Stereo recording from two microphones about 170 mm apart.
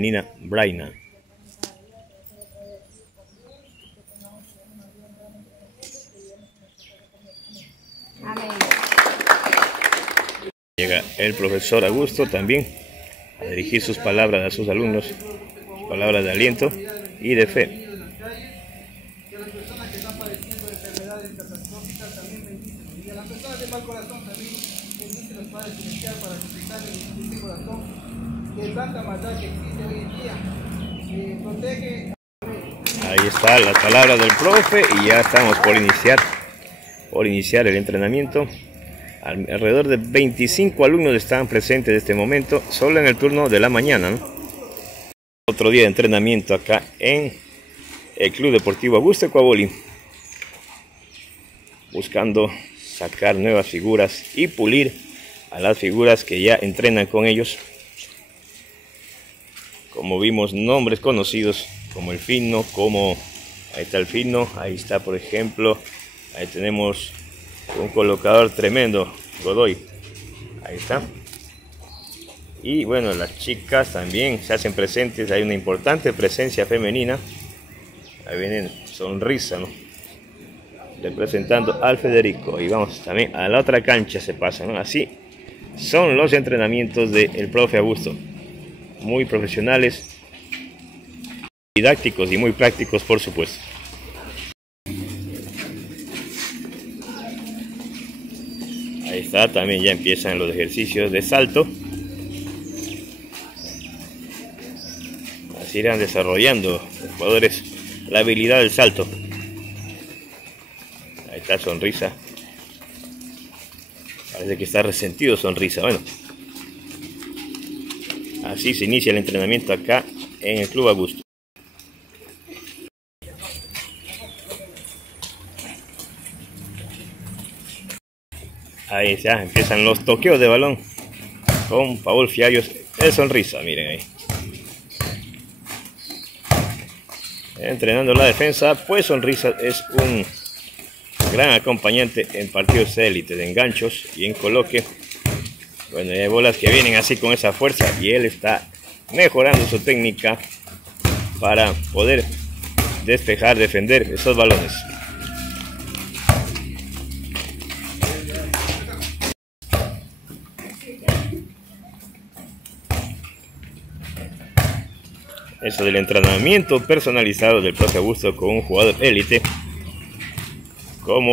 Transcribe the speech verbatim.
Nina Braina. Amén. Llega el profesor Augusto también a dirigir sus palabras a sus alumnos, sus palabras de aliento y de fe. Que las personas que están padeciendo de enfermedades catastróficas también bendicen. Y a las personas de mal corazón también bendicen los padres celestiales para que en este corazón de tanta maldad que existe hoy en día. Eh, protege. Ahí está las palabras del profe y ya estamos por iniciar, por iniciar el entrenamiento. Alrededor de veinticinco alumnos están presentes en este momento, solo en el turno de la mañana, ¿no? Otro día de entrenamiento acá en el Club Deportivo Augusto Ecuaboli, buscando sacar nuevas figuras y pulir a las figuras que ya entrenan con ellos. Como vimos, nombres conocidos como el Fino, como ahí está el Fino, ahí está por ejemplo, ahí tenemos un colocador tremendo, Godoy, ahí está. Y bueno, las chicas también se hacen presentes, hay una importante presencia femenina. Ahí vienen Sonrisa, ¿no? Representando al Federico. Y vamos también a la otra cancha se pasa, ¿no? Así son los entrenamientos del profe Augusto. Muy profesionales, didácticos y muy prácticos, por supuesto. Ahí está, también ya empiezan los ejercicios de salto. Así irán desarrollando los jugadores la habilidad del salto. Ahí está Sonrisa. Parece que está resentido Sonrisa. Bueno, así se inicia el entrenamiento acá en el Club Augusto. Ahí ya empiezan los toqueos de balón con Paul Fiallos de Sonrisa, miren ahí. Entrenando la defensa, pues Sonrisa es un gran acompañante en partidos de élite, de enganchos y en coloque. Bueno, hay bolas que vienen así con esa fuerza y él está mejorando su técnica para poder despejar, defender esos balones. Eso del entrenamiento personalizado del profe Augusto con un jugador élite como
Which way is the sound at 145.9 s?
Centre (ahead or behind).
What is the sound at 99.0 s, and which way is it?
Speech, 5° left (ahead or behind).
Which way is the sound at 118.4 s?
5° left (ahead or behind).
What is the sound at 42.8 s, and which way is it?
Speech, centre (ahead or behind).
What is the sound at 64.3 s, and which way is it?
Speech, centre (ahead or behind).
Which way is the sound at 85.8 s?
Centre (ahead or behind).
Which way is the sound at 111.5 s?
5° left (ahead or behind).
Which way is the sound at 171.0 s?
5° left (ahead or behind).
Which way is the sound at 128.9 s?
5° left (ahead or behind).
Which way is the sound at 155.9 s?
25° left (ahead or behind).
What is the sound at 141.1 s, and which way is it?
Speech, centre (ahead or behind).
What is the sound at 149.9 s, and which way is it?
Speech, centre (ahead or behind).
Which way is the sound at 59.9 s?
Centre (ahead or behind).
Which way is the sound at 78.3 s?
5° left (ahead or behind).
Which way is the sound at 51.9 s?
5° left (ahead or behind).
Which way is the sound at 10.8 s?
5° left (ahead or behind).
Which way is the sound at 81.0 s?
5° right (ahead or behind).